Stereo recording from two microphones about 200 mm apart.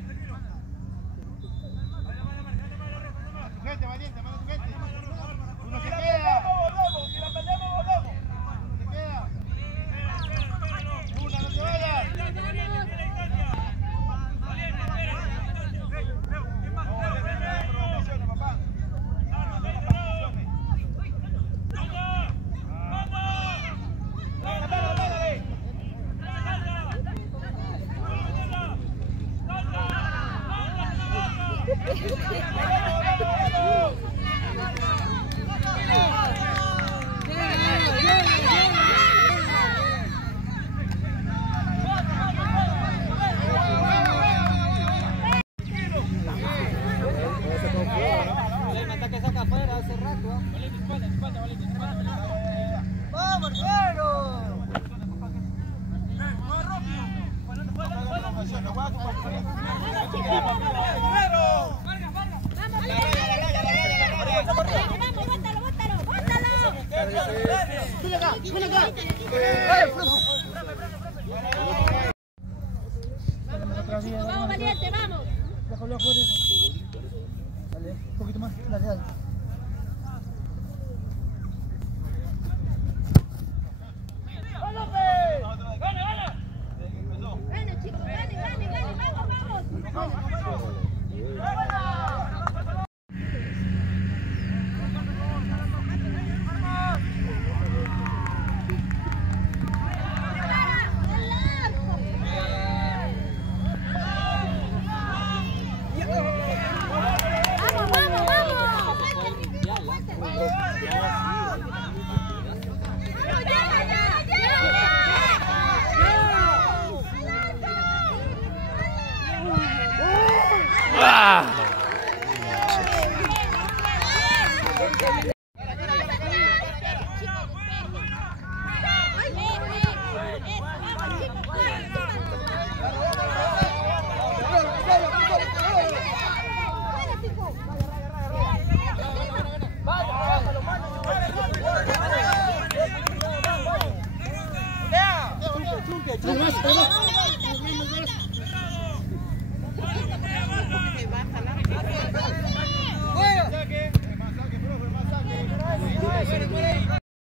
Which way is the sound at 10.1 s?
20° right (ahead or behind).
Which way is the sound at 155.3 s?
20° right (ahead or behind).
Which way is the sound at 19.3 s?
30° left (ahead or behind).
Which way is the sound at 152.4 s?
30° left (ahead or behind).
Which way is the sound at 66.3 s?
55° right (ahead or behind).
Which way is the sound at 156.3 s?
45° right (ahead or behind).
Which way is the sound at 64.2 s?
45° right (ahead or behind).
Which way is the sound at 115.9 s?
55° left (ahead or behind).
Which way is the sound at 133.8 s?
35° right (ahead or behind).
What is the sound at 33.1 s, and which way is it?
Vehicle, 40° right (ahead or behind).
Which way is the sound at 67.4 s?
40° left (ahead or behind).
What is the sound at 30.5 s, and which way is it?
Vehicle, 30° left (ahead or behind).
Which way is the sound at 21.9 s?
35° left (ahead or behind).